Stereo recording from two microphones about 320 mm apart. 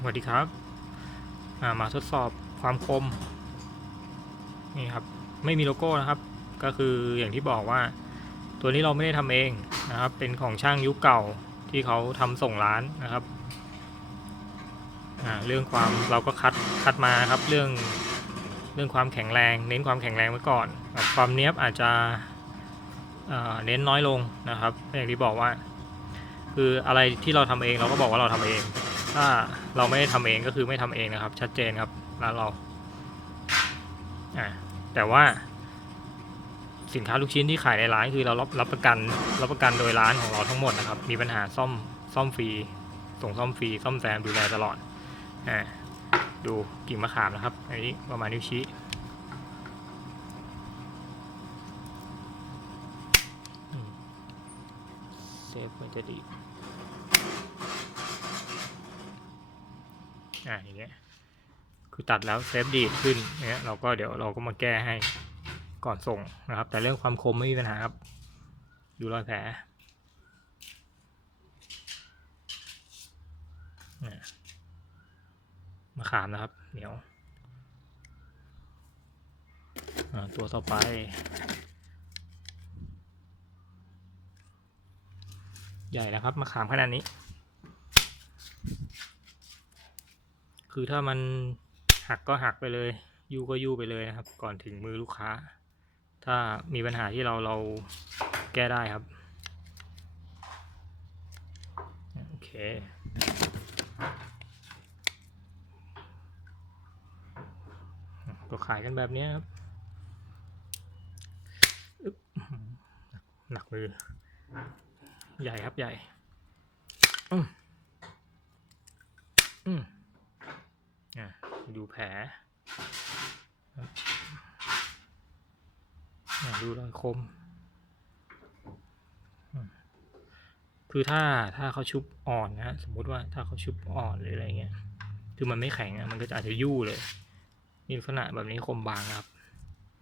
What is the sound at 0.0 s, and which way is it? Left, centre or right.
Speech, centre.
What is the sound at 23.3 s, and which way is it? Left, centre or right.
Speech, centre.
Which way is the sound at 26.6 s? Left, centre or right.
Centre.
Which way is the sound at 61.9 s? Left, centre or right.
Centre.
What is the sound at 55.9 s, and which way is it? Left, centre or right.
Speech, centre.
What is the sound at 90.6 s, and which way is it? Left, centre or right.
Speech, centre.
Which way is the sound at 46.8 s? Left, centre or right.
Centre.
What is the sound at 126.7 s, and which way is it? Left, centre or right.
Speech, centre.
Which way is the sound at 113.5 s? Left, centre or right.
Centre.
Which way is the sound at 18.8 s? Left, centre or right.
Centre.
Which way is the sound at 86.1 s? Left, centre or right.
Centre.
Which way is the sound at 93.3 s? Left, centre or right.
Centre.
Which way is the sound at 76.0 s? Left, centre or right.
Centre.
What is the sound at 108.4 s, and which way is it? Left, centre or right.
Speech, centre.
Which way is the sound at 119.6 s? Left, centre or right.
Centre.